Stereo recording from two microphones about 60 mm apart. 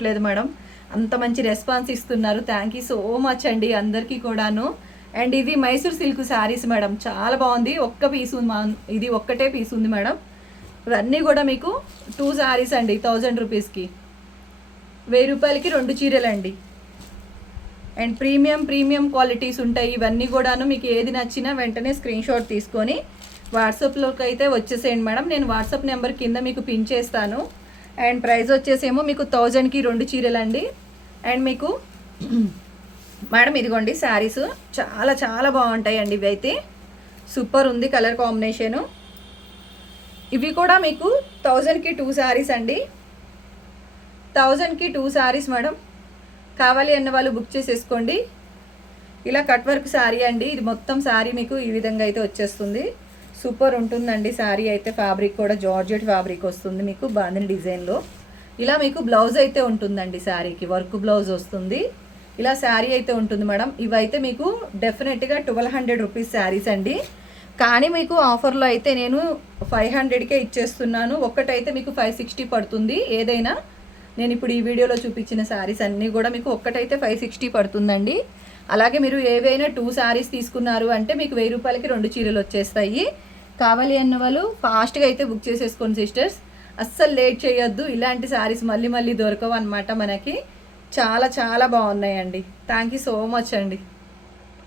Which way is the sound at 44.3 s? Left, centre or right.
Right.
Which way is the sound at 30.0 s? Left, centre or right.
Right.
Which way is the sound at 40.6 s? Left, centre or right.
Right.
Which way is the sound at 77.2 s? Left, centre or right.
Centre.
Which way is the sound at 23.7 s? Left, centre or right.
Right.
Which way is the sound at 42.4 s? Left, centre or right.
Right.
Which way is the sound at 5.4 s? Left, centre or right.
Right.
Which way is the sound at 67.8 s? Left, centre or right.
Left.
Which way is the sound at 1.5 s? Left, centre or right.
Right.